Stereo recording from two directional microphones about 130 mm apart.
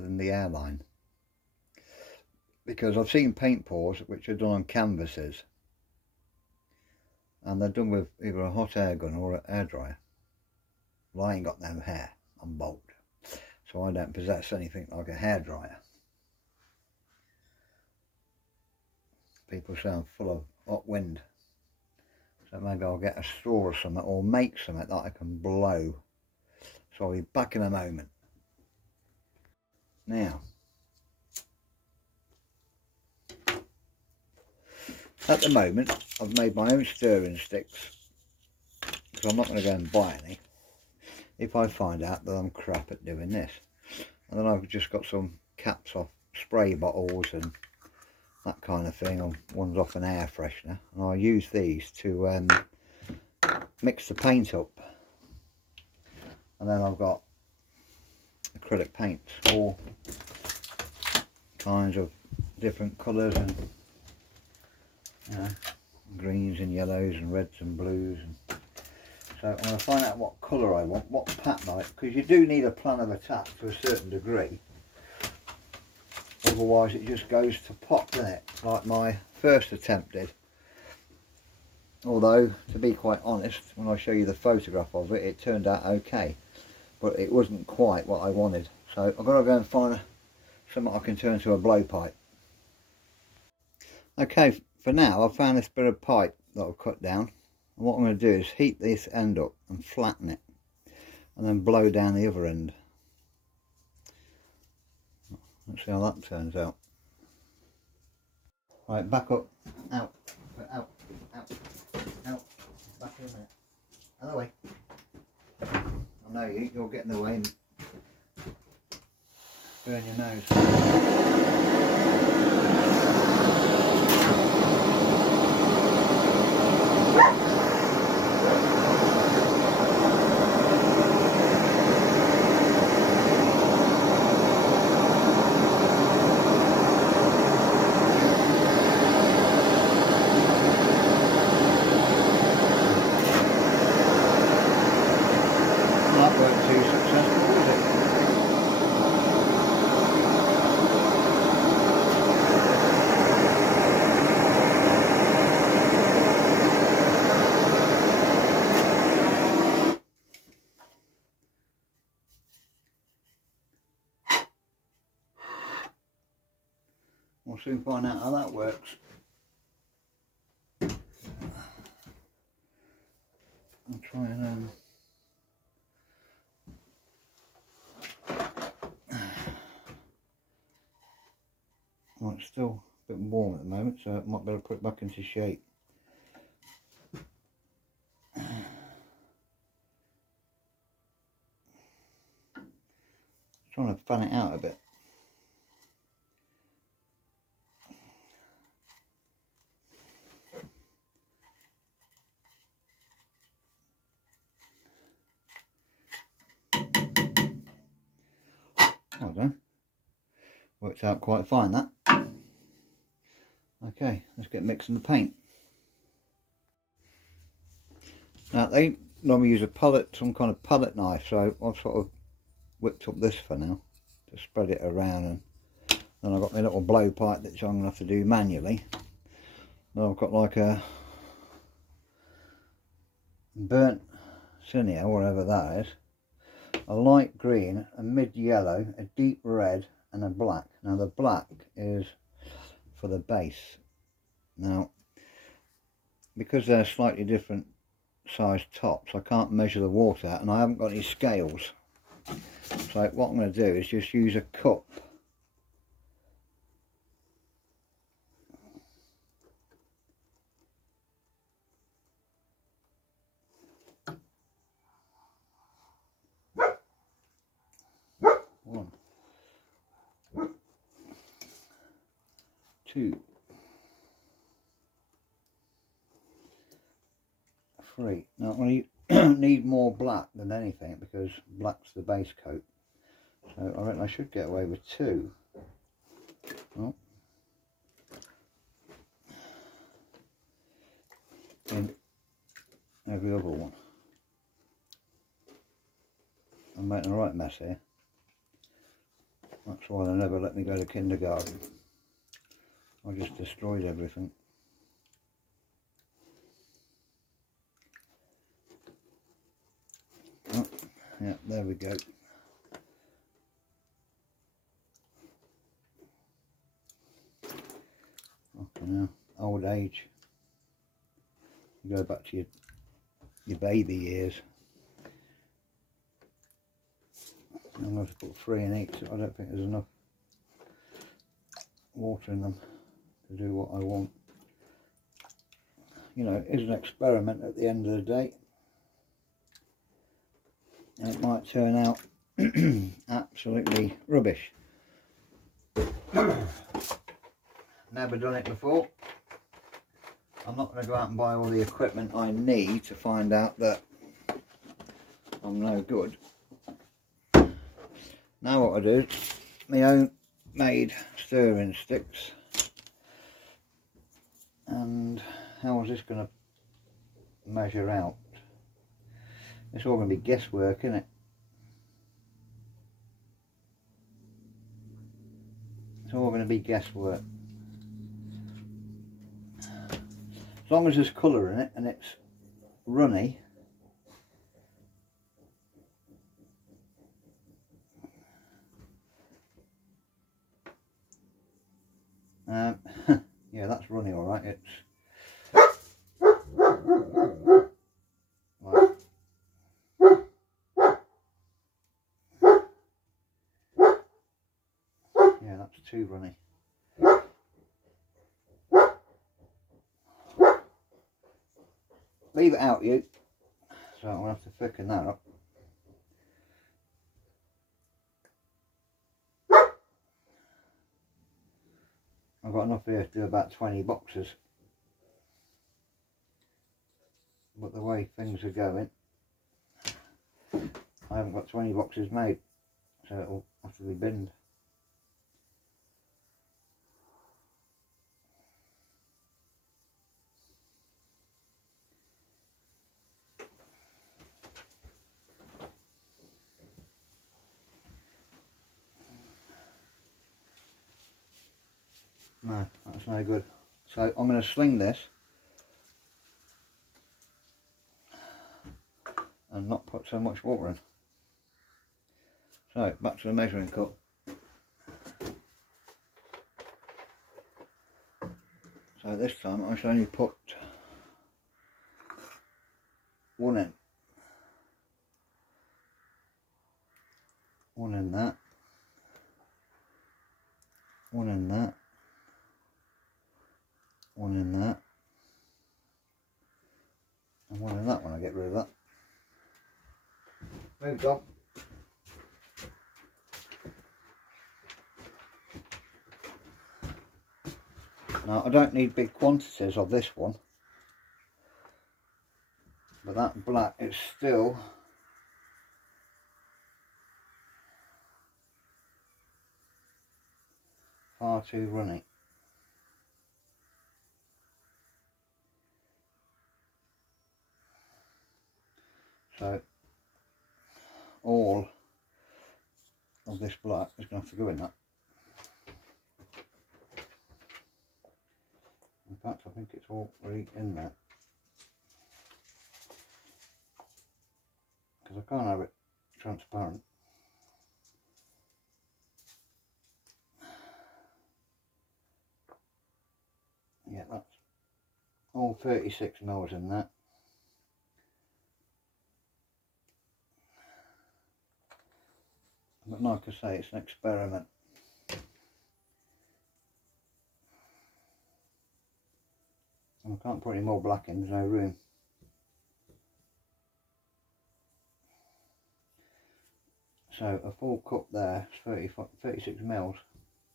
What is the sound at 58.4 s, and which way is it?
Speech, 60° left (ahead or behind).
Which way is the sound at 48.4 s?
75° left (ahead or behind).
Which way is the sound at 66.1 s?
80° left.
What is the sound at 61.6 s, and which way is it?
Speech, 70° left (ahead or behind).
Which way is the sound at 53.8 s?
55° left (ahead or behind).